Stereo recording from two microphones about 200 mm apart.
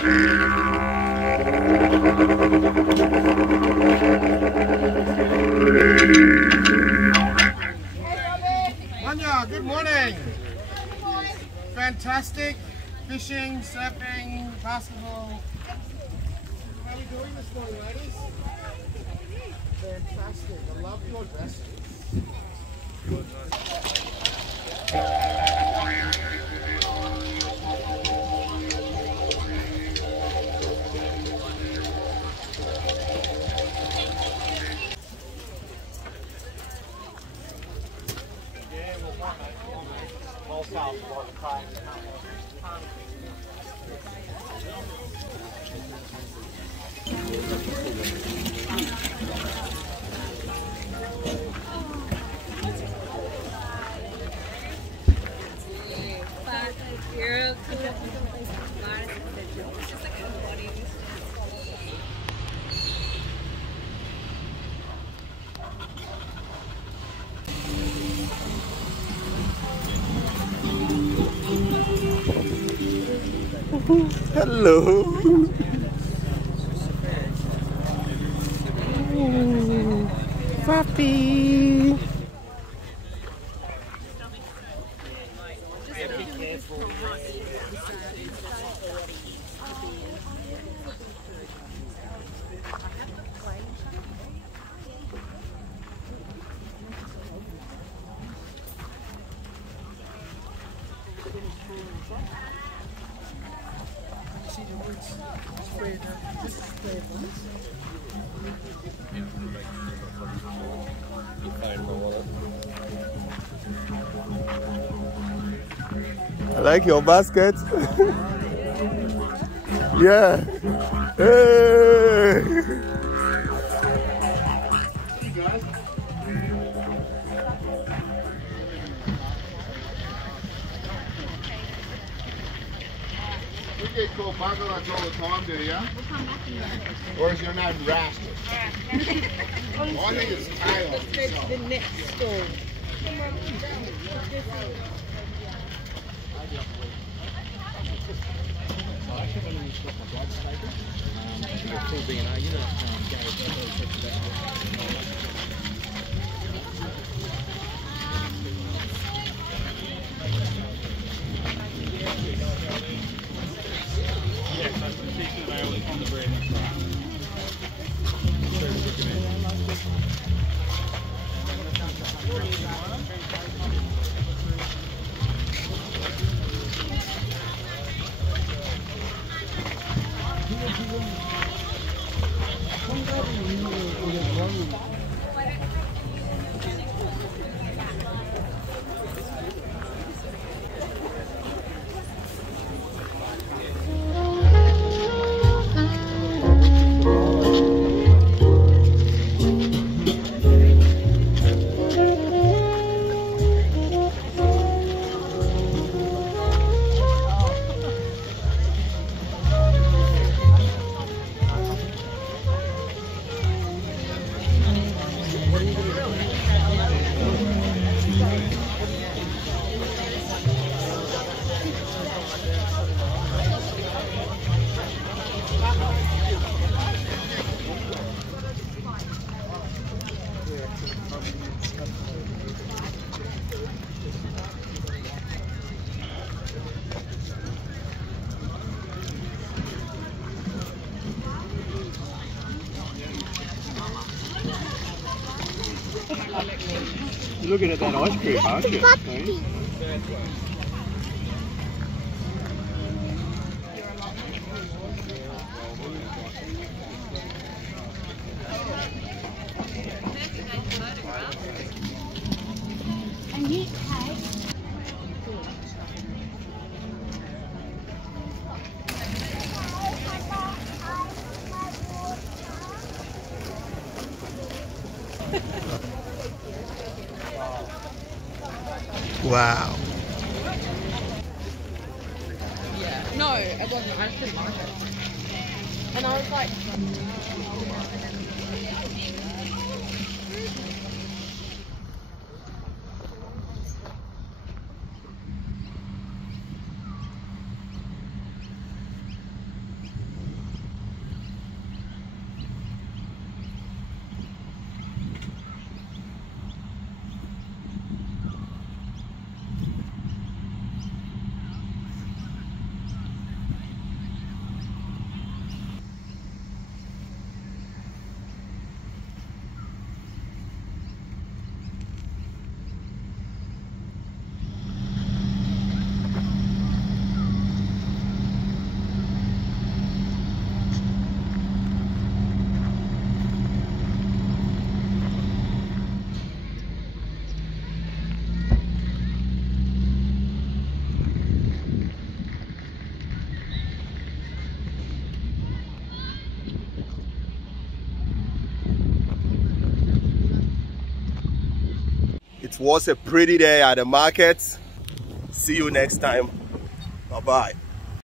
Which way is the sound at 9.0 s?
5° right (ahead or behind).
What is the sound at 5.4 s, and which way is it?
Music, 5° right (ahead or behind).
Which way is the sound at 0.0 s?
5° right (ahead or behind).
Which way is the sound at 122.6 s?
55° left (ahead or behind).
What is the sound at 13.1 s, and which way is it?
Speech, centre (ahead or behind).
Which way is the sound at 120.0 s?
10° left (ahead or behind).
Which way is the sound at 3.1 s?
5° right (ahead or behind).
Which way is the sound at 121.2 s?
10° left (ahead or behind).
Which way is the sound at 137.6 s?
75° right (ahead or behind).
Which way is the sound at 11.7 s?
Centre (ahead or behind).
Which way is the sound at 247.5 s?
5° right (ahead or behind).